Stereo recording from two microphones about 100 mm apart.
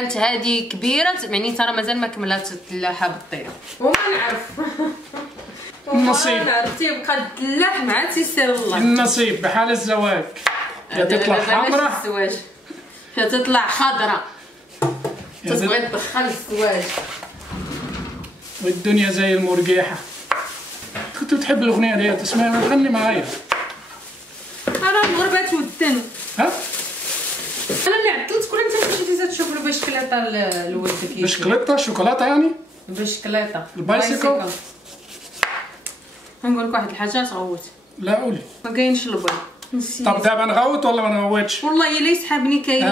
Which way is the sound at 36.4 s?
15° left (ahead or behind).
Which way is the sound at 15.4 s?
10° left (ahead or behind).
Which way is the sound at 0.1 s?
5° left (ahead or behind).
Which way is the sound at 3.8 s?
25° left (ahead or behind).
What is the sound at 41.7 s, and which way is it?
A woman's voice, 10° left (ahead or behind).